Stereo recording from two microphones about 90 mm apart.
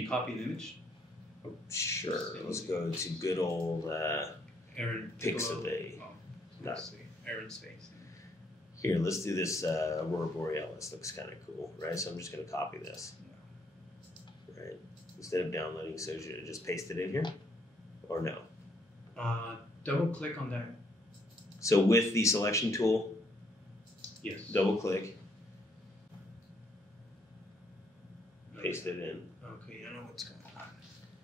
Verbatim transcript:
Copy the image? Oh, sure. Let's go to good old uh, Aaron Pixabay. Oh, let's see. Aaron's face. Here, let's do this uh, Aurora Borealis. Looks kind of cool, right? So I'm just going to copy this. Yeah. Right. Instead of downloading, so should I just paste it in here? Or no? Uh, double click on that. So with the selection tool, yes. Double click. Paste it in. Okay, I know what's going on.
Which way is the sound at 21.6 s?
35° left (ahead or behind).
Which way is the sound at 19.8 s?
10° left (ahead or behind).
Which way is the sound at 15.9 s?
35° left (ahead or behind).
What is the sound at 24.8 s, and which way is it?
Speech, 35° left (ahead or behind).